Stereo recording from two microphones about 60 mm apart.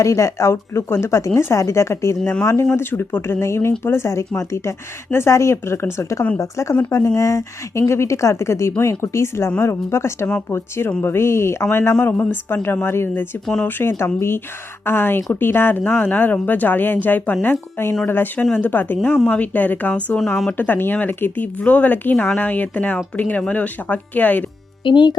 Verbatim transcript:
சாரியில் அவுட்லுக் வந்து பார்த்திங்கன்னா சாரீ தான் கட்டியிருந்தேன். மார்னிங் வந்து சுடி போட்டிருந்தேன், ஈவினிங் போல் சாரீக்கு மாற்றிட்டேன். இந்த சாரீ எப்படி இருக்குன்னு சொல்லிட்டு கமெண்ட் பாக்ஸில் கமெண்ட் பண்ணுங்கள். எங்கள் வீட்டு கார்த்திகை தீபம் என் குட்டீஸ் இல்லாமல் ரொம்ப கஷ்டமாக போச்சு. ரொம்பவே அவன் இல்லாமல் ரொம்ப மிஸ் பண்ணுற மாதிரி இருந்துச்சு. போன வருஷம் என் தம்பி என் குட்டிலாம் இருந்தான், அதனால் ரொம்ப ஜாலியாக என்ஜாய் பண்ணேன். என்னோடய லக்ஷ்மன் வந்து பார்த்திங்கன்னா அம்மா வீட்டில் இருக்கான். ஸோ நான் மட்டும் தனியாக விளக்கேற்றி இவ்வளோ விளக்கி நானாக ஏற்றினேன் அப்படிங்கிற மாதிரி ஒரு ஷாக்கே ஆயிடுச்சு. இனி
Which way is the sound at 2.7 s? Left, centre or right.
Left.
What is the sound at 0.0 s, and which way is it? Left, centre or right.
A woman's voice, left.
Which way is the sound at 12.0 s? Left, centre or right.
Left.